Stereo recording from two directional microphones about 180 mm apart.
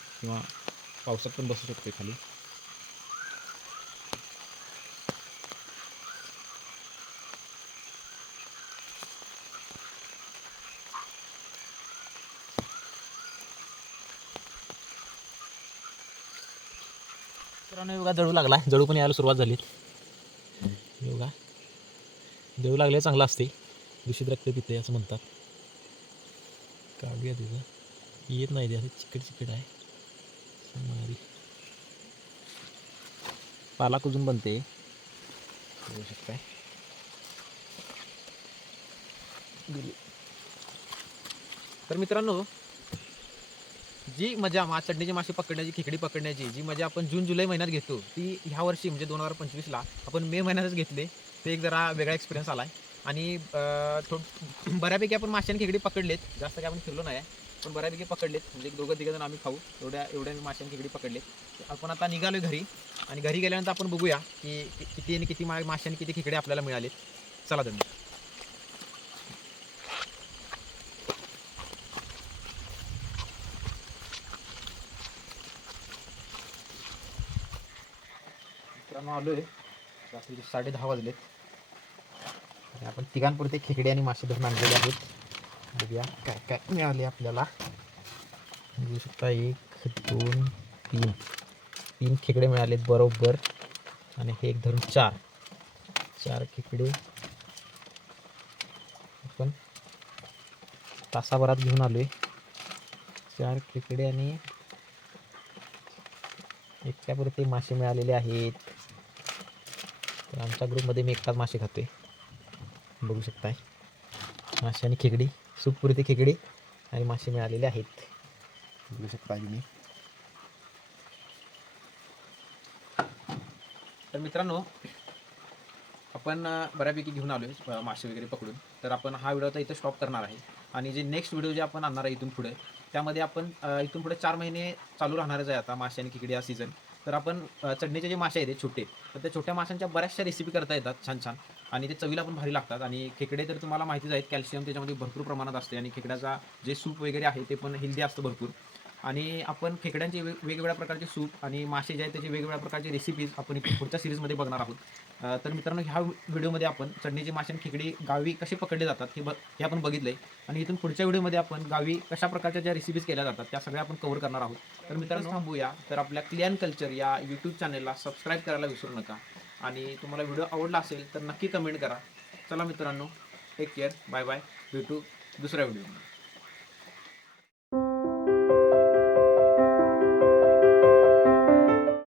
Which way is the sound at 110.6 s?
Centre (ahead or behind).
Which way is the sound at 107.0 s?
10° right (ahead or behind).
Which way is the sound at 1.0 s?
45° right (ahead or behind).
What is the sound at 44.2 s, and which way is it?
Speech, 5° left (ahead or behind).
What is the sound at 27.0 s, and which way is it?
Speech, 40° right (ahead or behind).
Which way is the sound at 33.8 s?
25° right (ahead or behind).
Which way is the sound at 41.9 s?
Centre (ahead or behind).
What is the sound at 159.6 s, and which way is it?
Speech, centre (ahead or behind).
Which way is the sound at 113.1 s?
10° right (ahead or behind).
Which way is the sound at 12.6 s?
15° left (ahead or behind).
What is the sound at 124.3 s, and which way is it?
Speech, centre (ahead or behind).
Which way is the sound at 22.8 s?
30° right (ahead or behind).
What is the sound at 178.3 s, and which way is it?
Music, centre (ahead or behind).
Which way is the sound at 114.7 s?
Centre (ahead or behind).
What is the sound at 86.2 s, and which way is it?
Speech, 25° right (ahead or behind).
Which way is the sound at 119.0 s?
10° right (ahead or behind).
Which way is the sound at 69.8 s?
Centre (ahead or behind).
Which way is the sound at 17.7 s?
15° right (ahead or behind).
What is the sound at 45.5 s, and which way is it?
Speech, centre (ahead or behind).